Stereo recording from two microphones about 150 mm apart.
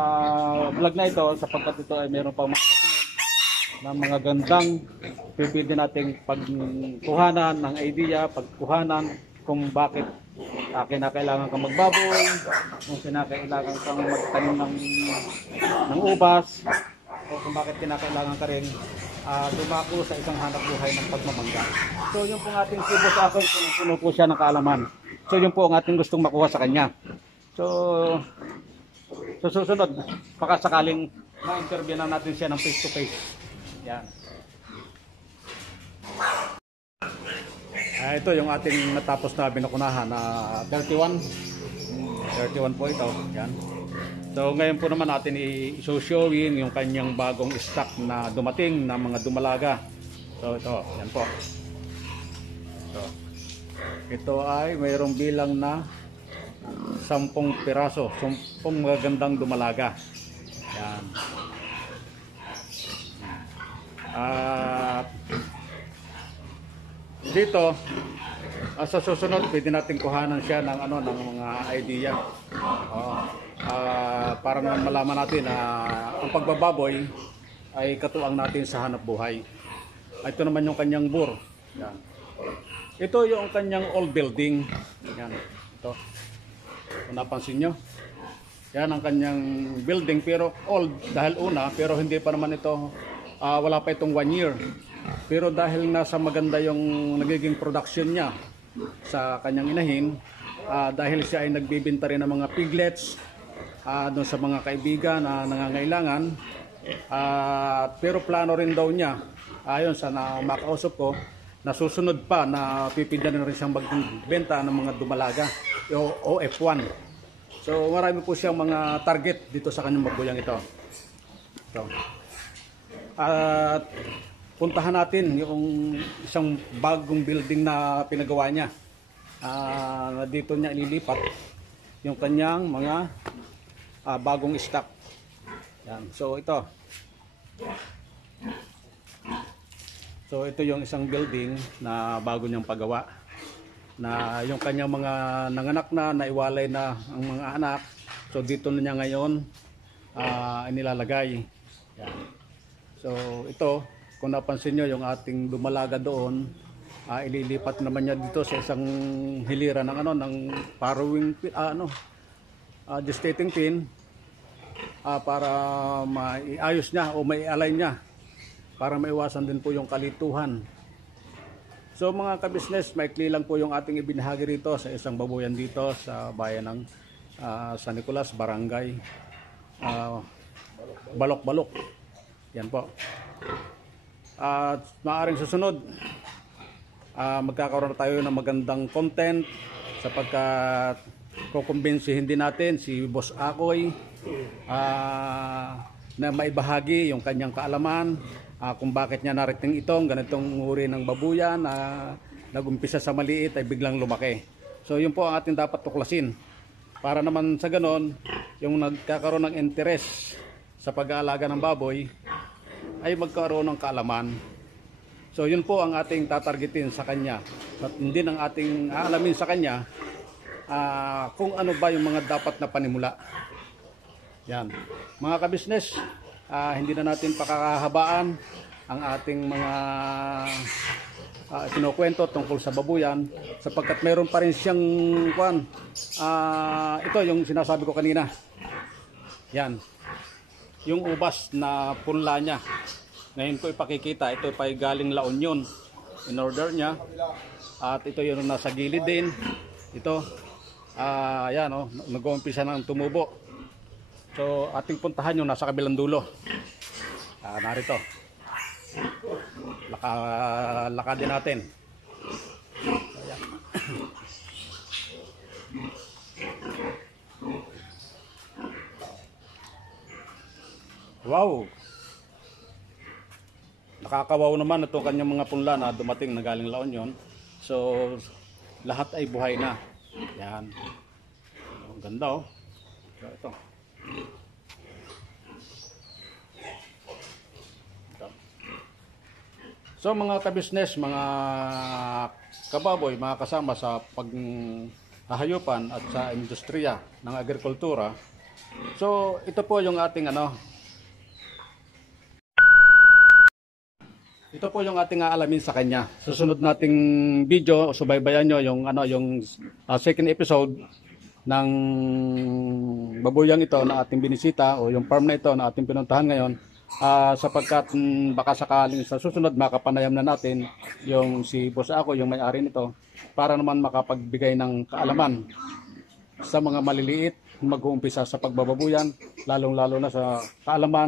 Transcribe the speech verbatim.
uh, vlog na ito sapagkat ito ay meron pa mga kasunod ng mga gandang pipili nating pagkuhanan ng idea, pagkuhanan kung bakit uh, kinakailangan kang magbaboy, kung kinakailangan kang magtanim ng, ng ubas, o kung bakit kinakailangan ka rin uh, dumako sa isang hanap buhay ng pagmamangga. So yun po ang ating sibo sa akin, kung puno po siya ng kaalaman. So yun po ang ating gustong makuha sa kanya. So, so susunod, baka sakaling ma-interview na natin siya ng face to face. Yan. Uh, ito yung ating natapos na binukunahan na uh, thirty-one. thirty-one po ito. Yan. So ngayon po naman natin i-show-showin yung kanyang bagong stock na dumating na mga dumalaga. So ito, yan po. So, ito ay mayroong bilang na sampung piraso, sampung magagandang dumalaga. Yan. At dito uh, sa susunod pwede natin kuhanan siya ng ano ng mga idea. Oh. Uh, para naman malaman natin na uh, ang pagbababoy ay katuwang natin sa hanap buhay. Ito naman yung kanyang bur. Yan. Ito yung kanyang old building. Yan. Ito. Kung napansin nyo. Yan ang kanyang building pero old dahil una pero hindi pa naman ito uh, wala pa itong one year. Pero dahil nasa maganda yung nagiging production niya sa kanyang inahin, uh, dahil siya ay nagbibenta rin ng mga piglets Uh, doon sa mga kaibigan na uh, nangangailangan, uh, pero plano rin daw niya ayon sa na makausap ko na susunod pa na pipindan rin siyang magbenta ng mga dumalaga o, o F one. So marami po siyang mga target dito sa kanyang magbuyang ito. So, at puntahan natin yung isang bagong building na pinagawa niya, uh, na dito niya ililipat yung kanyang mga Uh, bagong stock. Yan. So ito. So ito yung isang building na bago niyang pagawa. Na yung kanyang mga nanganak na, naiwalay na ang mga anak. So dito na niya ngayon uh, inilalagay. Yan. So ito, kung napansin niyo yung ating dumalaga doon, uh, ililipat naman niya dito sa isang hilira ng ano ng farrowing uh, ano Uh, gestating pin uh, para maiayos niya o mai-align niya para maiwasan din po yung kalituhan. So mga ka-business, maikli lang po yung ating ibinahagi rito sa isang babuyan dito sa bayan ng uh, San Nicolas, Barangay uh, Balok-Balok. Yan po. At uh, maaaring susunod, uh, magkakaroon na tayo ng magandang content sapagkat kukumbinsihin din natin si Boss Akoy uh, na maibahagi yung kanyang kaalaman uh, kung bakit niya narating itong ganitong uri ng babuyan na uh, nagumpisa sa maliit ay biglang lumaki. So yun po ang ating dapat tuklasin para naman sa ganon yung nagkakaroon ng interes sa pag-aalaga ng baboy ay magkaroon ng kaalaman. So yun po ang ating tatargetin sa kanya. At hindi ng ating aalamin sa kanya uh, kung ano ba yung mga dapat na panimula. Yan. Mga kabisnes, uh, hindi na natin pakakahabaan ang ating mga uh, kinukwento tungkol sa babuyan sapagkat meron pa rin siyang kwan. Uh, ito yung sinasabi ko kanina. Yan. Yung ubas na punla niya. Ngayon ko ipakikita. Ito pa galing La Union. In order niya. At ito yung nasa gilid din. Ito. Uh, ayan o. Oh, nag-uumpisa ng tumubo. So ating puntahan yung nasa kabilang dulo. Uh, narito. Laka, lakadin natin. Ayan. Wow! Nakakawaw naman ito kanyang mga punla na dumating na galing La Union. So, lahat ay buhay na. Yan. Ang ganda oh. So, ito. Ito. So, mga kabisnes, mga kababoy, mga kasama sa paghahayupan at sa industriya ng agrikultura. So, ito po yung ating ano, ito po yung ating aalamin sa kanya. Susunod nating video, subaybayan nyo yung, ano, yung uh, second episode ng babuyang ito na ating binisita o yung farm na ito na ating pinuntahan ngayon uh, sapagkat um, baka sakaling sa susunod makapanayam na natin yung si Boss Ako, yung may-ari nito para naman makapagbigay ng kaalaman sa mga maliliit mag-uumpisa sa pagbababuyan lalong lalo na sa kaalaman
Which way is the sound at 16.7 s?
5° right (ahead or behind).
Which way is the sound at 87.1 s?
5° right (ahead or behind).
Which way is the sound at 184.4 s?
10° right (ahead or behind).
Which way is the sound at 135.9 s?
20° right (ahead or behind).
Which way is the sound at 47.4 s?
10° right (ahead or behind).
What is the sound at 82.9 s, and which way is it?
Speech, 5° right (ahead or behind).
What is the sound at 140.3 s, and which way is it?
Speech, 20° right (ahead or behind).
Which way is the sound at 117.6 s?
20° right (ahead or behind).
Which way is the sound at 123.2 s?
15° right (ahead or behind).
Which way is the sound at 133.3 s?
5° right (ahead or behind).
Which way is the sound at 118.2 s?
15° right (ahead or behind).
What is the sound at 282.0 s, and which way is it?
A man's voice, 10° right (ahead or behind).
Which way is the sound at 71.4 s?
10° right (ahead or behind).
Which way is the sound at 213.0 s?
10° right (ahead or behind).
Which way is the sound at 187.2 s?
15° right (ahead or behind).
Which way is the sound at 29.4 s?
20° right (ahead or behind).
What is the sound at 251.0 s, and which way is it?
A man's voice, 10° right (ahead or behind).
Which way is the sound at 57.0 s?
10° right (ahead or behind).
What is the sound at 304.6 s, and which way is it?
A man's voice, 5° left (ahead or behind).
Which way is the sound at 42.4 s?
20° right (ahead or behind).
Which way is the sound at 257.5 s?
15° right (ahead or behind).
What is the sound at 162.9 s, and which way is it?
Speech, 15° right (ahead or behind).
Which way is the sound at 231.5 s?
10° right (ahead or behind).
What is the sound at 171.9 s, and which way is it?
A man's voice, 15° right (ahead or behind).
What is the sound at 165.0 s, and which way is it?
Speech, 20° right (ahead or behind).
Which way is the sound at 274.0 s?
15° right (ahead or behind).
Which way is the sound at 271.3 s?
20° right (ahead or behind).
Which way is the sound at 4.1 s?
25° right (ahead or behind).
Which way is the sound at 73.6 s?
15° right (ahead or behind).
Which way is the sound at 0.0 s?
20° right (ahead or behind).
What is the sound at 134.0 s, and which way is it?
Speech, 20° right (ahead or behind).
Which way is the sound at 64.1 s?
15° right (ahead or behind).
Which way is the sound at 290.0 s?
10° right (ahead or behind).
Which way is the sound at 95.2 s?
15° right (ahead or behind).